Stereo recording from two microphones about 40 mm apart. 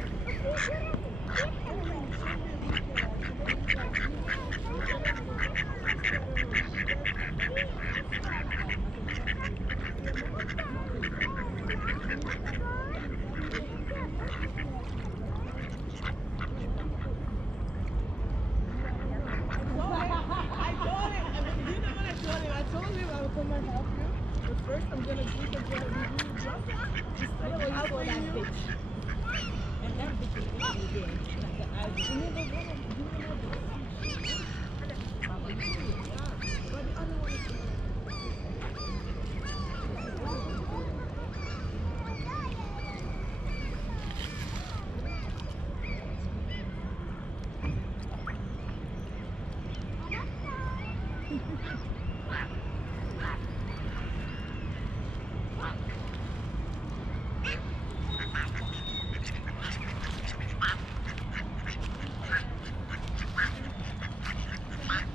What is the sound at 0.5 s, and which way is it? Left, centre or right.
Duck, left.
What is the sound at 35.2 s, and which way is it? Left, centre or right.
Duck, left.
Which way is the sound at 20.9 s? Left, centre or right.
Right.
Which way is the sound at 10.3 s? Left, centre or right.
Left.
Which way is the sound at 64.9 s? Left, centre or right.
Left.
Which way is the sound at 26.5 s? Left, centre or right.
Left.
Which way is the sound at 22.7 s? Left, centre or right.
Centre.